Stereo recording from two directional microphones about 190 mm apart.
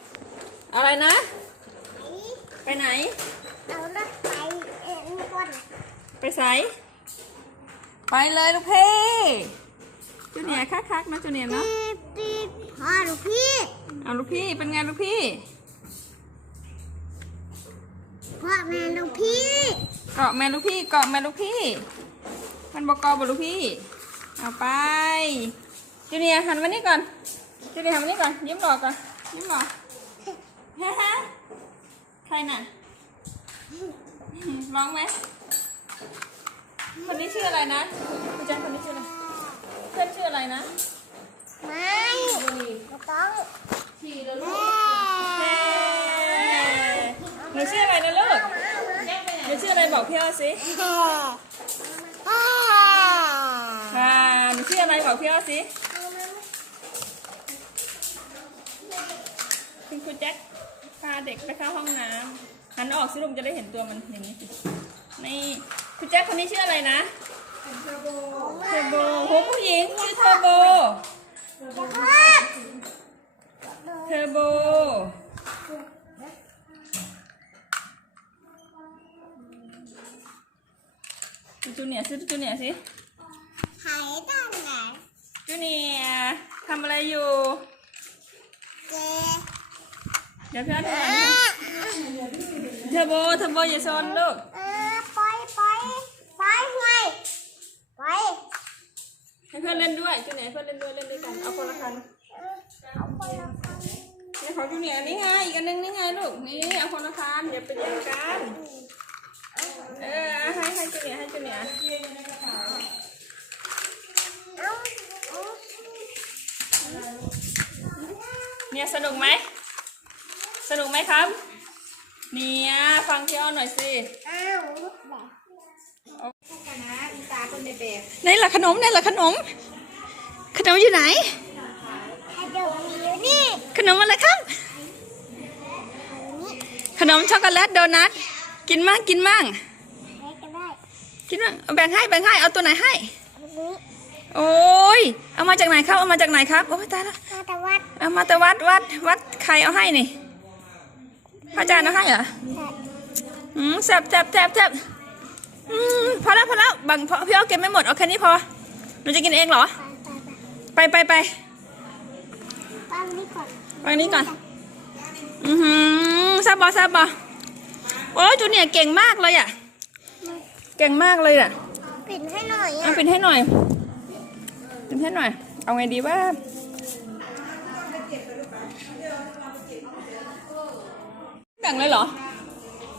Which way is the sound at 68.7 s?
35° right (ahead or behind).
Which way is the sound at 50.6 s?
5° right (ahead or behind).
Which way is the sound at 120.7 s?
5° left (ahead or behind).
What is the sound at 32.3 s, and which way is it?
A woman's voice, 25° right (ahead or behind).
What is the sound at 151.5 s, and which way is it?
A woman's voice, 10° right (ahead or behind).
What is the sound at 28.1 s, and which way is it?
A woman's voice, 25° right (ahead or behind).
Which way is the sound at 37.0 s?
25° right (ahead or behind).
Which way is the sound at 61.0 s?
40° right (ahead or behind).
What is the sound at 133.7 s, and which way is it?
Speech, 5° right (ahead or behind).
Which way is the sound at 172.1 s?
10° right (ahead or behind).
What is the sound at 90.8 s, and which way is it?
Speech, 5° right (ahead or behind).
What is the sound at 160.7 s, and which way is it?
A woman's voice, 10° right (ahead or behind).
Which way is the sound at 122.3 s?
15° left (ahead or behind).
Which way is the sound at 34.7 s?
25° right (ahead or behind).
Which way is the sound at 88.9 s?
65° left (ahead or behind).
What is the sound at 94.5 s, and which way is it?
Child singing, 15° right (ahead or behind).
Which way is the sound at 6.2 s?
40° left (ahead or behind).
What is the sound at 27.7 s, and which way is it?
A woman's voice, 15° right (ahead or behind).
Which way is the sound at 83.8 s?
60° left (ahead or behind).